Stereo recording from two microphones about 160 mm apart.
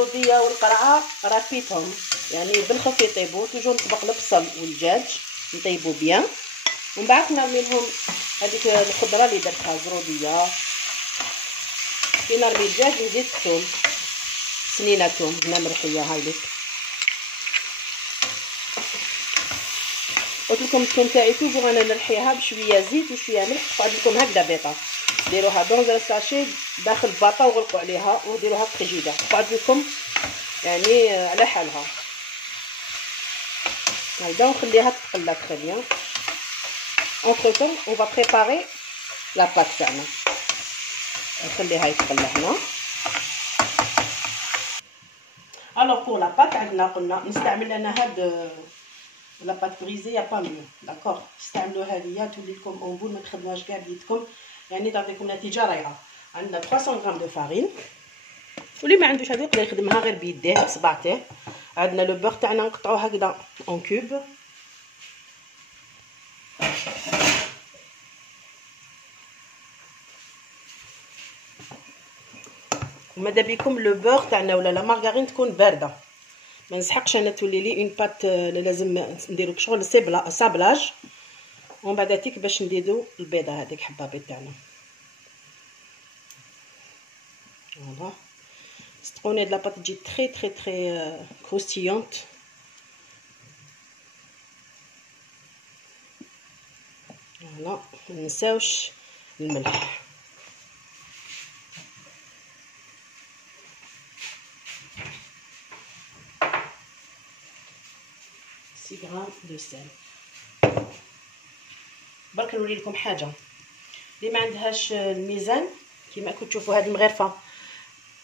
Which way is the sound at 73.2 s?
15° left (ahead or behind).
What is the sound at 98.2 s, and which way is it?
A woman's voice, 45° left (ahead or behind).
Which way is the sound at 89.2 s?
40° left (ahead or behind).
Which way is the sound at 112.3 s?
50° left (ahead or behind).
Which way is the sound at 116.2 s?
30° left (ahead or behind).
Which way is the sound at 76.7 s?
40° left (ahead or behind).